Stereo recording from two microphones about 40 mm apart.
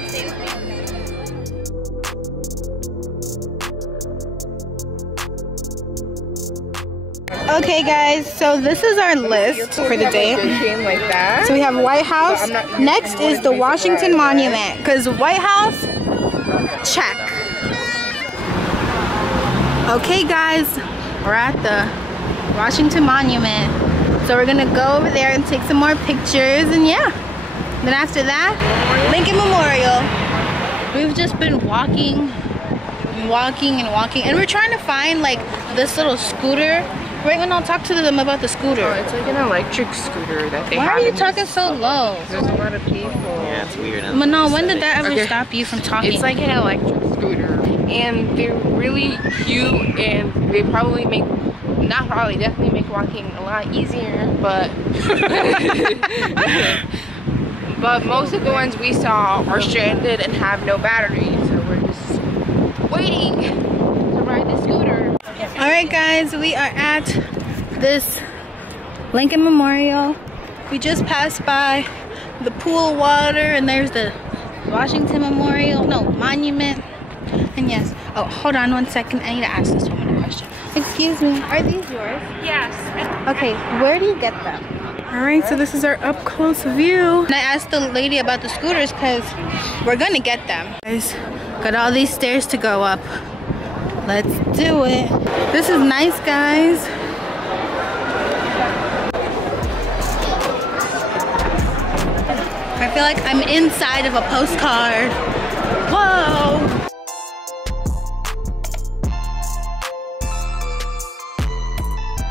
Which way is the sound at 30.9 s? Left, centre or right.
Centre.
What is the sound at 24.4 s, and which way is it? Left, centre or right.
Speech, centre.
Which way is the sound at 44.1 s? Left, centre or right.
Right.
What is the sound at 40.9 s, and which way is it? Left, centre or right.
Speech, right.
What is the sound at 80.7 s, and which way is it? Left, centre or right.
Speech, right.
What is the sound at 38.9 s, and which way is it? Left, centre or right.
Speech, centre.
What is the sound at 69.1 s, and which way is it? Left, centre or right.
Speech, left.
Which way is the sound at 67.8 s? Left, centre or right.
Left.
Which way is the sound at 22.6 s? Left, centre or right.
Centre.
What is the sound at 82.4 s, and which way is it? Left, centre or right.
Speech, right.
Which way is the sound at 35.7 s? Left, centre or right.
Centre.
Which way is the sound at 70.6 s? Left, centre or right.
Centre.